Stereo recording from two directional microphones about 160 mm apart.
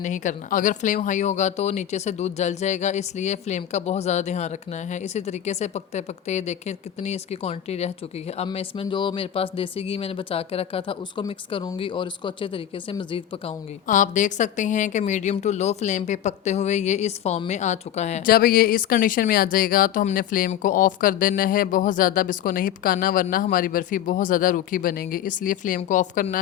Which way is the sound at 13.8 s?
50° left (ahead or behind).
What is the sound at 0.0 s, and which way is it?
Speech, 50° left (ahead or behind).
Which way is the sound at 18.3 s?
65° left (ahead or behind).